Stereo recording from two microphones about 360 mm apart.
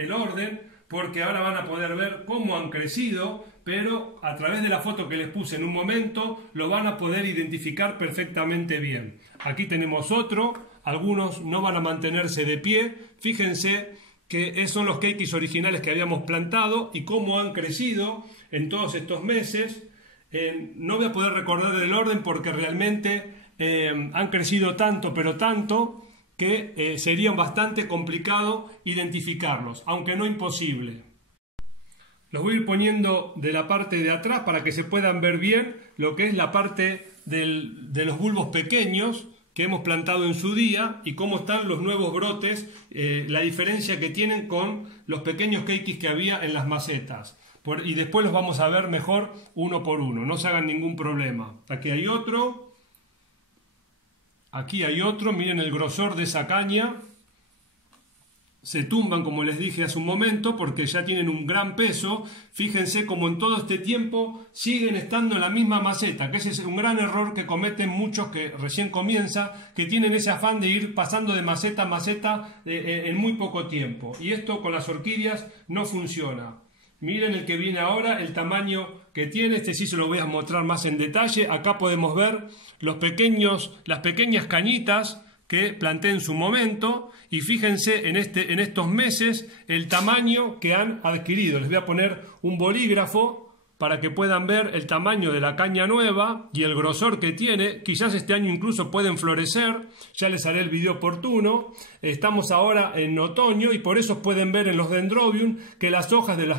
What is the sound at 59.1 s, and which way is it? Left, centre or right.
A man's voice, centre.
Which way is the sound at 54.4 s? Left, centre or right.
Centre.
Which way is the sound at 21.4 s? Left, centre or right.
Centre.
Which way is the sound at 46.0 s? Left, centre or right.
Centre.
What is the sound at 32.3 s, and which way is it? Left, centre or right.
A man's voice, right.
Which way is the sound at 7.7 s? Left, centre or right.
Right.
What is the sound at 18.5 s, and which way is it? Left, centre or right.
Speech, right.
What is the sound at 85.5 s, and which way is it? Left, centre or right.
A man's voice, centre.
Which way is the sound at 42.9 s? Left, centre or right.
Centre.